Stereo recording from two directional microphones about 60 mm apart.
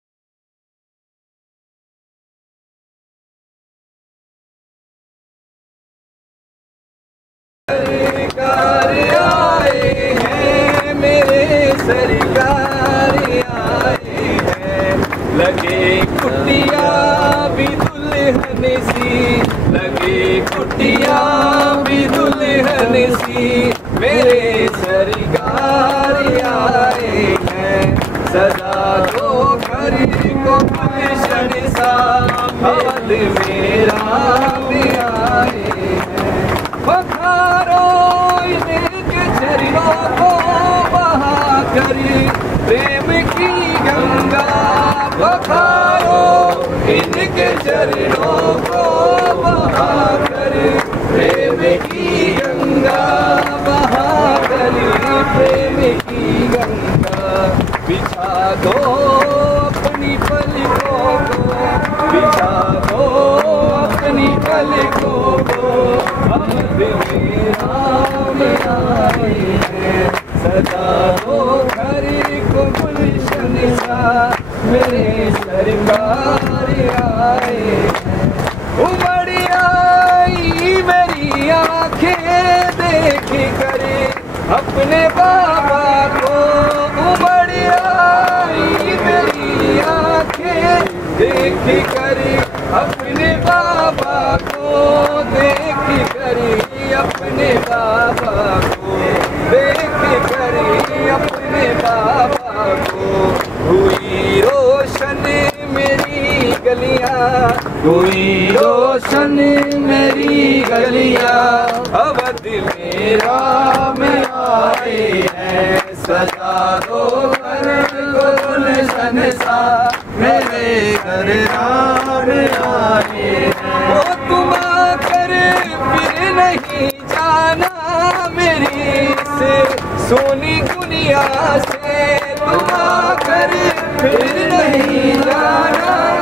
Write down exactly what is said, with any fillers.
सरकार आए हैं मेरे सरकार आए हैं, लगे कुटिया भी दुल्हन सी, लगे कुटिया भी दुल्हन सी, मेरे सरकार आए हैं। सदा दो घर को गुलशन सा अवध मेरा भी आए हैं। पखारो इनके चरणों को बहा कर प्रेम की गंगा, पखारो इनके चरणों को बहा कर प्रेम की गंगा, बहा कर प्रेम की गंगा। बिछा दो अपनी पलकों को, बिछा दो अपनी पलकों को, अवध मेरा आए हैं। सदा दो घर को गुलशन सा मेरे सरकार आए हैं। उमड़ आई मेरी आंखें देख कर अपने बाबा को, उमड़ आई मेरी आंखें देख कर अपने बाबा को, देख कर अपने बाबा को, देख कर अपने बाबा को। हुई रोशन मेरी गलियां, हुई रोशन मेरी गलियां, अवध मेरा में आए हैं। सजा दो घर को गुलशन सा मेरे घर राम आए हैं। वो तुम आकर फिर नहीं जाना मेरी से सोनी दुनिया से, तुम आकर फिर नहीं जाना।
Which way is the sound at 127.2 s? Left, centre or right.
Centre.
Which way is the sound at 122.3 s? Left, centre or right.
Centre.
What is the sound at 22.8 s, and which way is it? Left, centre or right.
Mantra, centre.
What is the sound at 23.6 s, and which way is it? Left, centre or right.
Speech, centre.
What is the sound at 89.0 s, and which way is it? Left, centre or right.
Music, centre.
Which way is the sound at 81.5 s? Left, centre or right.
Centre.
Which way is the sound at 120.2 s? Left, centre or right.
Centre.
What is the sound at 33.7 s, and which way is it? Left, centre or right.
Music, centre.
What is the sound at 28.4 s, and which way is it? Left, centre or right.
Vehicle, centre.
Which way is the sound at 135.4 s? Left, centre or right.
Centre.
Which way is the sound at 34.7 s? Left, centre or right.
Centre.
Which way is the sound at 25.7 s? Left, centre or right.
Centre.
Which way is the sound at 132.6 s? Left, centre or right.
Centre.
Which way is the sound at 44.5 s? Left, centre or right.
Centre.